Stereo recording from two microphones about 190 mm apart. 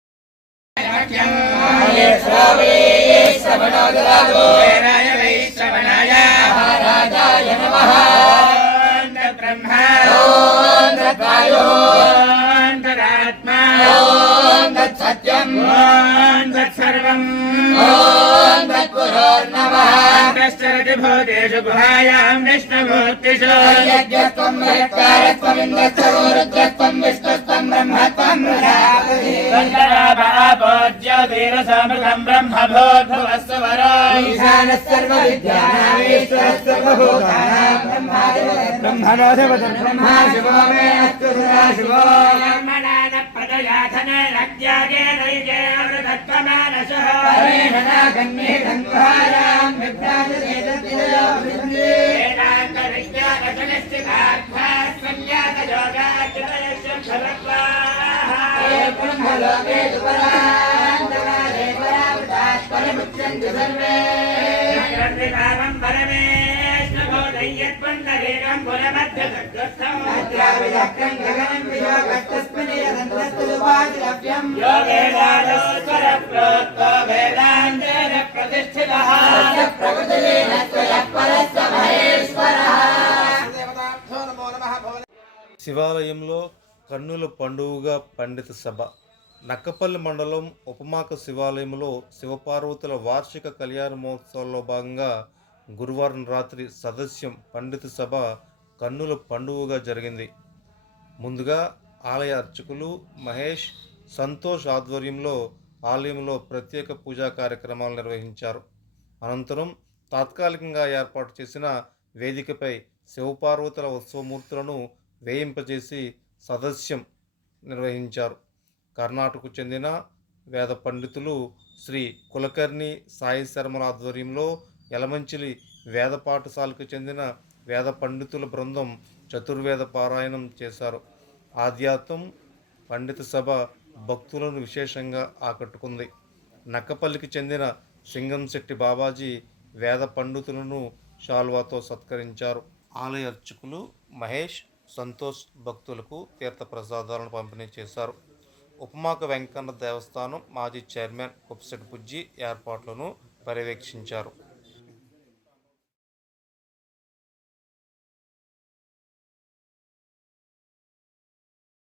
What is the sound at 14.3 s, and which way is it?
Chant, centre (ahead or behind).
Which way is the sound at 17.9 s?
5° right (ahead or behind).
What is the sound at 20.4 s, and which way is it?
Chant, 65° right (ahead or behind).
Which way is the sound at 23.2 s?
75° right (ahead or behind).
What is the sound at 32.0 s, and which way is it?
Chant, centre (ahead or behind).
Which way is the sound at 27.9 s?
40° left (ahead or behind).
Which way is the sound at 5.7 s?
65° right (ahead or behind).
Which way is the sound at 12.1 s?
65° right (ahead or behind).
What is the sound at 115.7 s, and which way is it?
Speech, 60° left (ahead or behind).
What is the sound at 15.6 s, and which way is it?
Chant, 65° right (ahead or behind).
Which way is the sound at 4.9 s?
55° right (ahead or behind).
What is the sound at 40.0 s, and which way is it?
Chant, 55° left (ahead or behind).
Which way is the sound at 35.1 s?
45° left (ahead or behind).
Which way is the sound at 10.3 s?
Centre (ahead or behind).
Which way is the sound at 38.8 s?
50° left (ahead or behind).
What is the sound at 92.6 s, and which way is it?
Speech, 60° left (ahead or behind).